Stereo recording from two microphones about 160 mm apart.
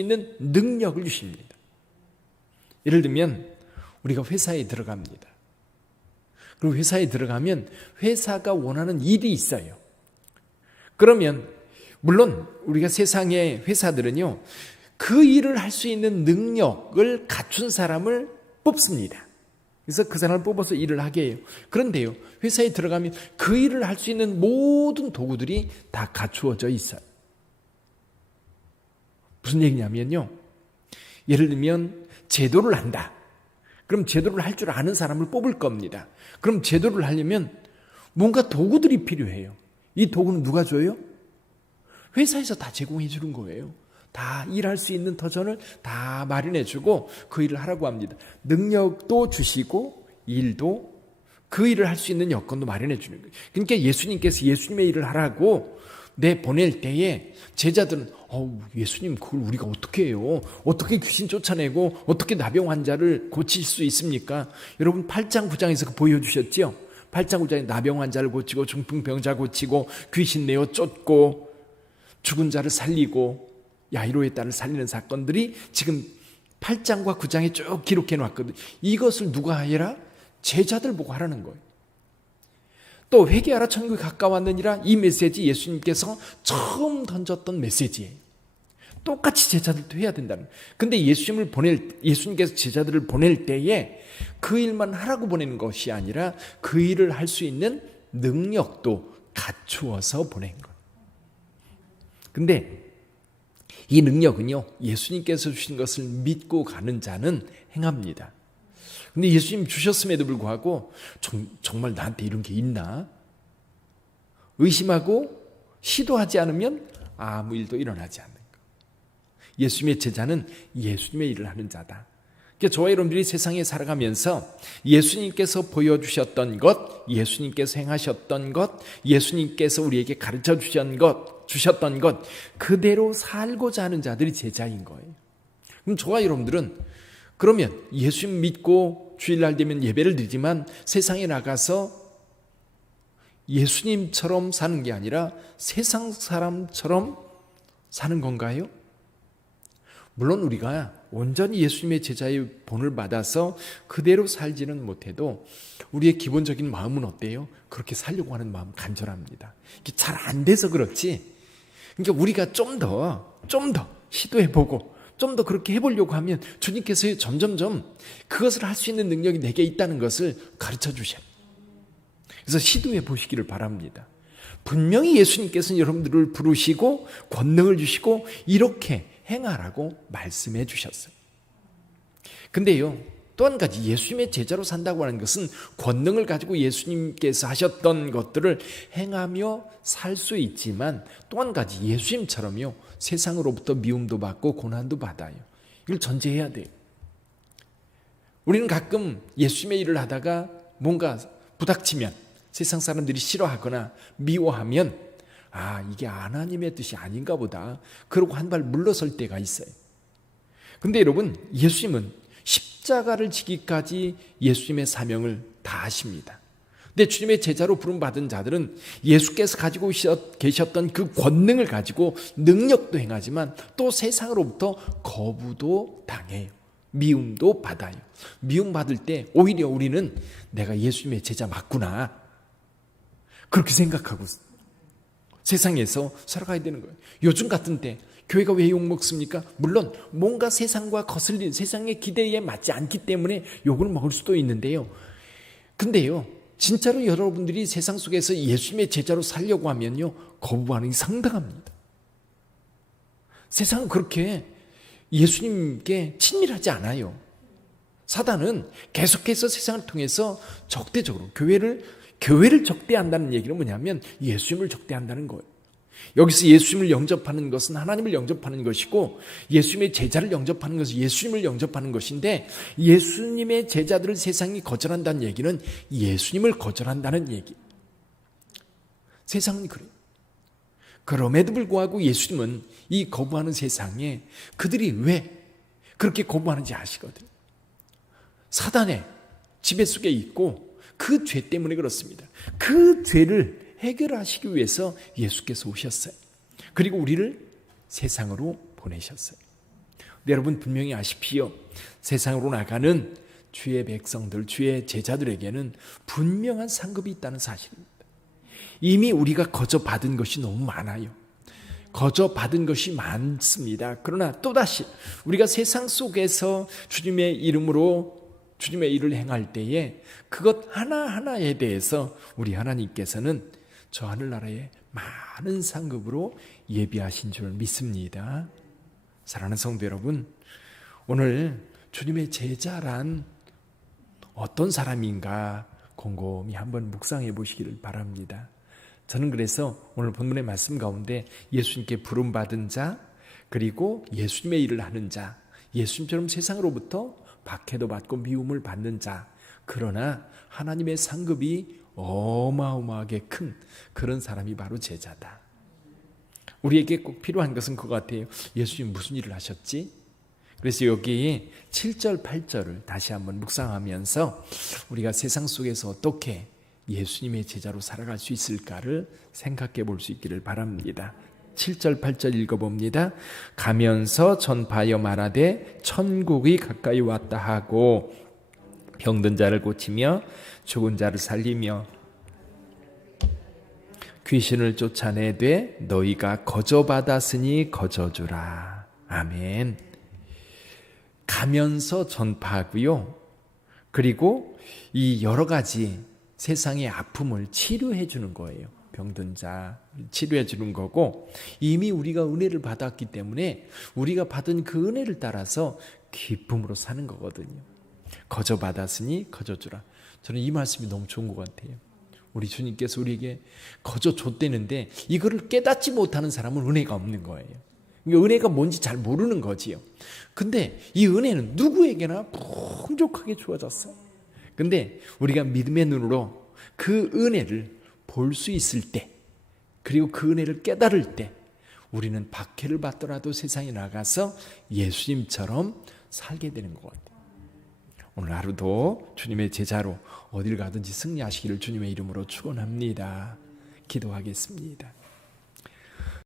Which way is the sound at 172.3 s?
Centre (ahead or behind).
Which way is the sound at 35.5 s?
5° left (ahead or behind).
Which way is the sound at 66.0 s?
15° left (ahead or behind).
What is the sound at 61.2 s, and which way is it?
Speech, 5° right (ahead or behind).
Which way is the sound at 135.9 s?
Centre (ahead or behind).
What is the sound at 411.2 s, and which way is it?
A man's voice, 10° left (ahead or behind).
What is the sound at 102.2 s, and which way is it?
A man's voice, 10° left (ahead or behind).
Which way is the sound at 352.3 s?
Centre (ahead or behind).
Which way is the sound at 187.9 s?
Centre (ahead or behind).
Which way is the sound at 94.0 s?
5° left (ahead or behind).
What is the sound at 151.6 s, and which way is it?
A man's voice, centre (ahead or behind).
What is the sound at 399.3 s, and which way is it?
Speech, 5° left (ahead or behind).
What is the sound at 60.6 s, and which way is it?
Speech, 25° right (ahead or behind).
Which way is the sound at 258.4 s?
5° left (ahead or behind).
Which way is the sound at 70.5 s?
5° left (ahead or behind).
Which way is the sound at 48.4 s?
20° left (ahead or behind).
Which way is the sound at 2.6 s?
5° left (ahead or behind).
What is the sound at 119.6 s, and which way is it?
Speech, centre (ahead or behind).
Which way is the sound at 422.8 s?
Centre (ahead or behind).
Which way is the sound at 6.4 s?
Centre (ahead or behind).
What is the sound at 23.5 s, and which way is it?
A man's voice, 5° left (ahead or behind).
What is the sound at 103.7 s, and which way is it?
Speech, 5° left (ahead or behind).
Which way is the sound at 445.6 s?
Centre (ahead or behind).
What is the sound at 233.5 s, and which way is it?
Speech, 10° left (ahead or behind).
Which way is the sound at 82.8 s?
10° left (ahead or behind).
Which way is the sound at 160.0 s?
15° right (ahead or behind).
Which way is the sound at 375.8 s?
Centre (ahead or behind).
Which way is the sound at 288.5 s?
Centre (ahead or behind).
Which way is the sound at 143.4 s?
5° left (ahead or behind).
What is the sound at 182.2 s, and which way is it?
A man's voice, centre (ahead or behind).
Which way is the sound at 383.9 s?
Centre (ahead or behind).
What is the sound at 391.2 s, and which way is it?
Speech, 5° left (ahead or behind).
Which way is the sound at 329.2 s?
Centre (ahead or behind).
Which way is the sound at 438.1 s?
Centre (ahead or behind).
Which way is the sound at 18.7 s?
15° left (ahead or behind).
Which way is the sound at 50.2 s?
10° left (ahead or behind).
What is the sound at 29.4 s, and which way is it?
A man's voice, 5° left (ahead or behind).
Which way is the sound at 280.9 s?
Centre (ahead or behind).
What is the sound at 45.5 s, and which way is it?
A man's voice, centre (ahead or behind).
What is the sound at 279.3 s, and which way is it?
Speech, centre (ahead or behind).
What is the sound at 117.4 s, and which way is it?
Speech, centre (ahead or behind).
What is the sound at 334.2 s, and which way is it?
Speech, centre (ahead or behind).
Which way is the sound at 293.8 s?
Centre (ahead or behind).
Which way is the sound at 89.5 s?
10° left (ahead or behind).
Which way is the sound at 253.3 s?
10° left (ahead or behind).